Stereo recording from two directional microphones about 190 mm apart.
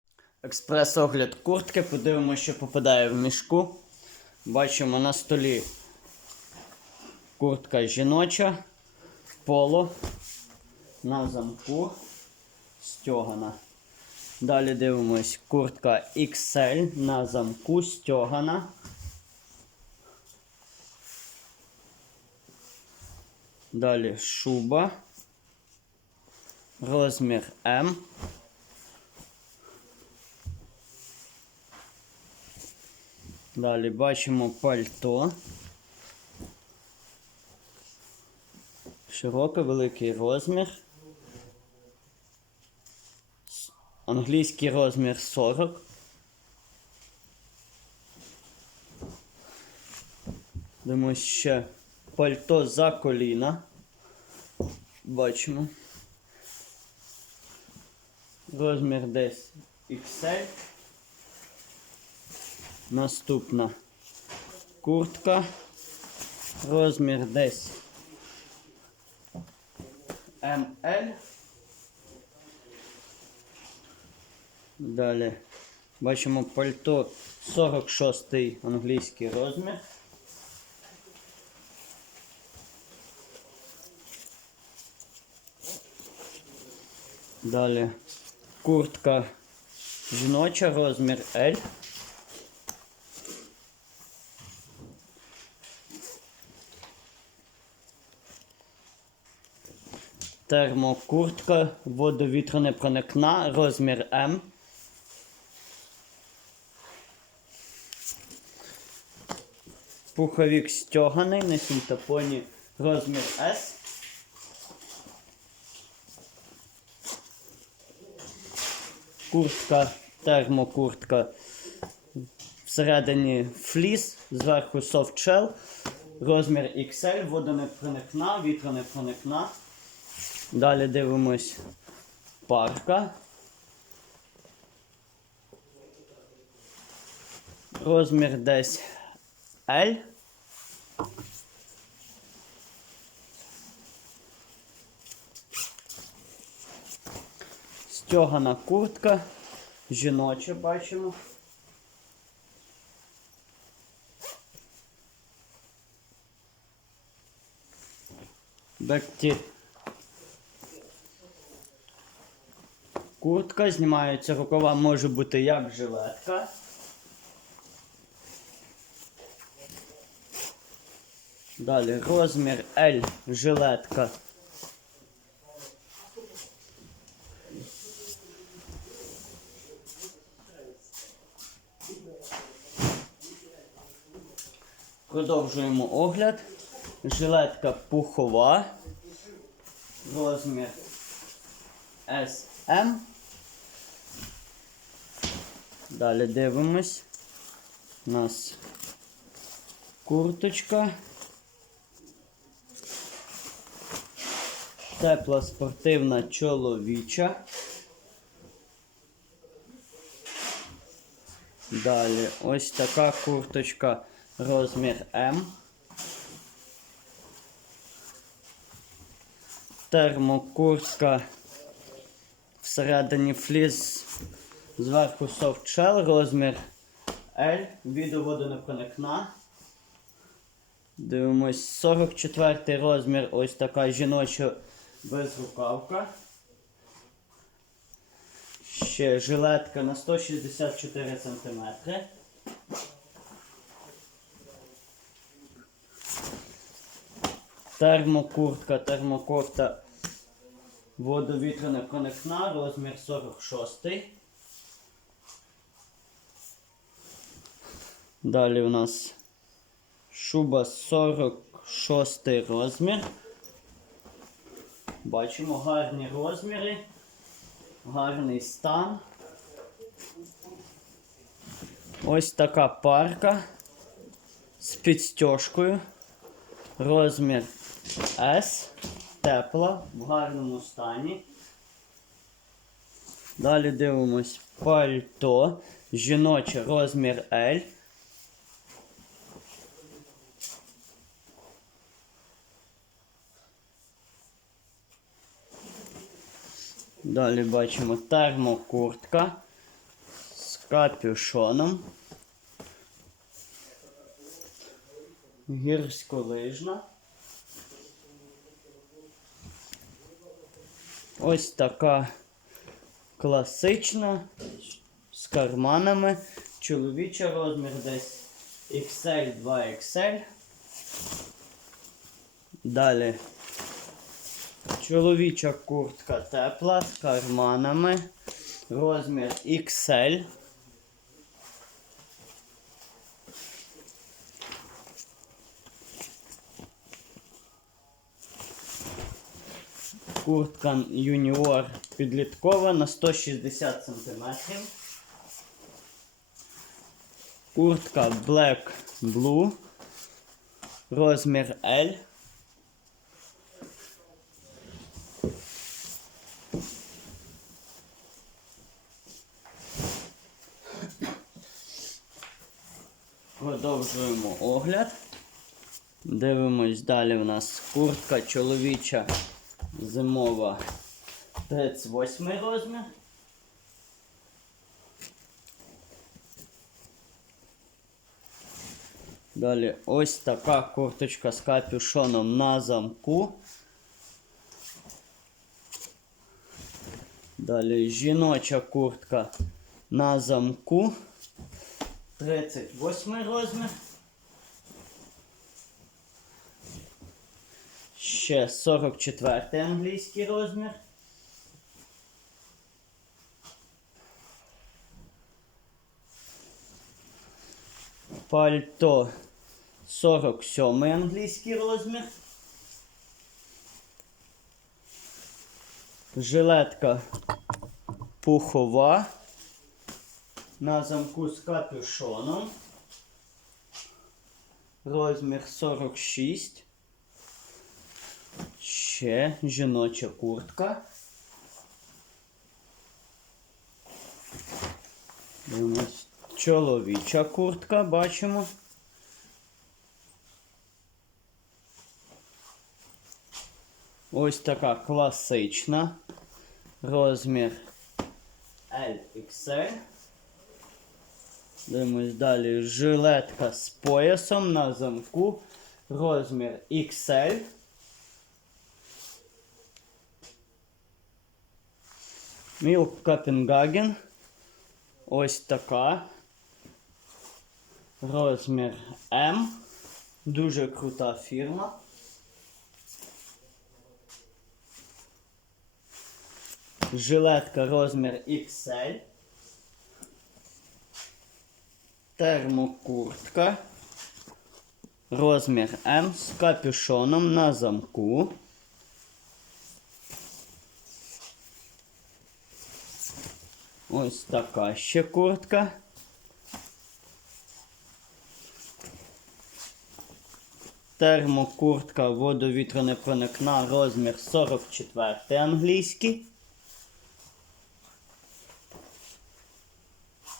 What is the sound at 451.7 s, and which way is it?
Speech, 45° left (ahead or behind).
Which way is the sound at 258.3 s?
40° left (ahead or behind).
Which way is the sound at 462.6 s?
45° left (ahead or behind).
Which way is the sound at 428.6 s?
50° left (ahead or behind).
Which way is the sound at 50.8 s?
50° left (ahead or behind).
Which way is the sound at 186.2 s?
50° left (ahead or behind).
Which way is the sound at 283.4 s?
50° left (ahead or behind).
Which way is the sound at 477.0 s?
45° left (ahead or behind).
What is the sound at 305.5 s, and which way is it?
Speech, 25° left (ahead or behind).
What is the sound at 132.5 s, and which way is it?
Speech, 45° left (ahead or behind).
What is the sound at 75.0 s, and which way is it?
Speech, 45° left (ahead or behind).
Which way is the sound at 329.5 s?
50° left (ahead or behind).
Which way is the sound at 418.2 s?
50° left (ahead or behind).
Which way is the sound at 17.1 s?
35° left (ahead or behind).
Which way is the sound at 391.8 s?
5° left (ahead or behind).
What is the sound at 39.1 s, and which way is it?
Speech, 40° left (ahead or behind).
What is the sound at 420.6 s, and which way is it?
Speech, 55° left (ahead or behind).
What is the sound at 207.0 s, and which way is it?
Speech, 55° left (ahead or behind).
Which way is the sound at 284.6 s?
35° left (ahead or behind).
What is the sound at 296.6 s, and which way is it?
Speech, 50° left (ahead or behind).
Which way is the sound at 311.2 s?
50° left (ahead or behind).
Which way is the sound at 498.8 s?
55° left (ahead or behind).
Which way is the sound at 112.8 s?
50° left (ahead or behind).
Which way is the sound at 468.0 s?
35° left (ahead or behind).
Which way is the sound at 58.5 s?
45° left (ahead or behind).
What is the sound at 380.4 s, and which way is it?
Speech, 40° left (ahead or behind).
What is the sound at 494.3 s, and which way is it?
Speech, 40° left (ahead or behind).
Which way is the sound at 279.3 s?
45° left (ahead or behind).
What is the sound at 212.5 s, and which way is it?
Speech, 50° left (ahead or behind).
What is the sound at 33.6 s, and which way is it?
Speech, 45° left (ahead or behind).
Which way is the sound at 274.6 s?
50° left (ahead or behind).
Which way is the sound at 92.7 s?
5° left (ahead or behind).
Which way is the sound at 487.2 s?
50° left (ahead or behind).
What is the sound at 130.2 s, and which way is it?
Speech, 50° left (ahead or behind).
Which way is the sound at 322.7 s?
50° left (ahead or behind).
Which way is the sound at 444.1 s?
55° left (ahead or behind).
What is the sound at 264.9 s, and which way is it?
Drawer open or close, 5° left (ahead or behind).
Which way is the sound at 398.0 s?
40° left (ahead or behind).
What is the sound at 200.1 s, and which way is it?
Speech, 40° left (ahead or behind).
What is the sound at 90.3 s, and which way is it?
Speech, 50° left (ahead or behind).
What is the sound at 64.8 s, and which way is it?
Speech, 45° left (ahead or behind).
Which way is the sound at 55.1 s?
50° left (ahead or behind).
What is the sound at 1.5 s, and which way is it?
Speech, 45° left (ahead or behind).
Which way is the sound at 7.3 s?
40° left (ahead or behind).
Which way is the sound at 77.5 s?
40° left (ahead or behind).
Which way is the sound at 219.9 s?
50° left (ahead or behind).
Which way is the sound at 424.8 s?
50° left (ahead or behind).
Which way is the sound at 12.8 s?
45° left (ahead or behind).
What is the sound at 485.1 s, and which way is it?
Speech, 40° left (ahead or behind).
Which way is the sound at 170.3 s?
45° left (ahead or behind).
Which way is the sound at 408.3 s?
40° left (ahead or behind).